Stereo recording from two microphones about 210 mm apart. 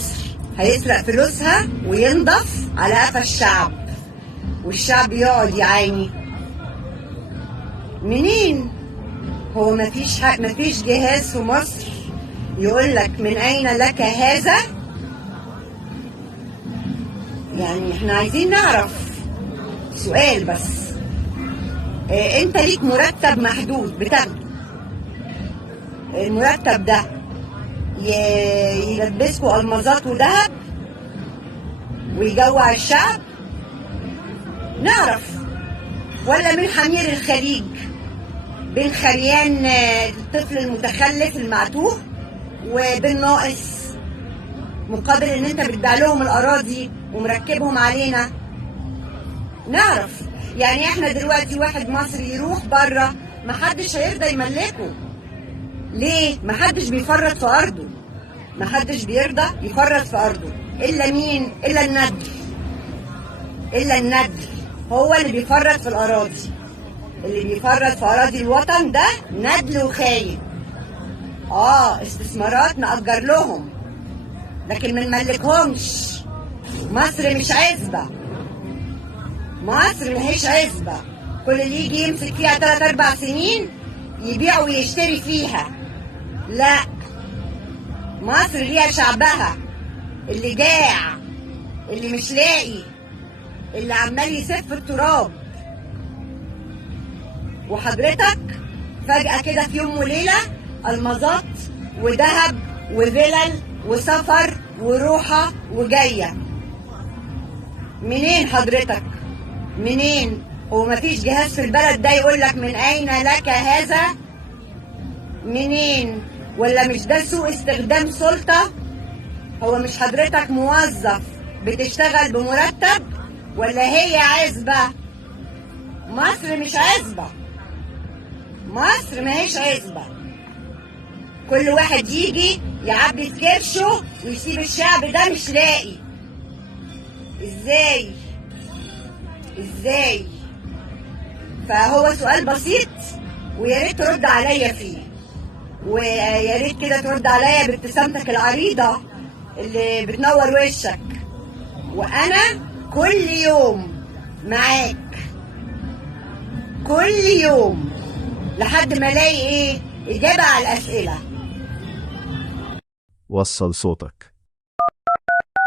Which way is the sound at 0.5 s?
Centre (ahead or behind).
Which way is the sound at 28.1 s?
Centre (ahead or behind).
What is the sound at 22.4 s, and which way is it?
Speech, centre (ahead or behind).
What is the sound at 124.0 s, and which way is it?
A woman's voice, centre (ahead or behind).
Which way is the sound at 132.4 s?
Centre (ahead or behind).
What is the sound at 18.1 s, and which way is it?
Speech, centre (ahead or behind).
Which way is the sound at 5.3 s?
80° right.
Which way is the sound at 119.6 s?
Centre (ahead or behind).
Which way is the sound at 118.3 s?
Centre (ahead or behind).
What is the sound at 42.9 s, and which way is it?
A woman's voice, centre (ahead or behind).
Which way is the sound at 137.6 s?
Centre (ahead or behind).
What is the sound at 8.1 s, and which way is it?
Speech, centre (ahead or behind).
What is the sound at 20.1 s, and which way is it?
Speech, centre (ahead or behind).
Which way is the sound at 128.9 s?
Centre (ahead or behind).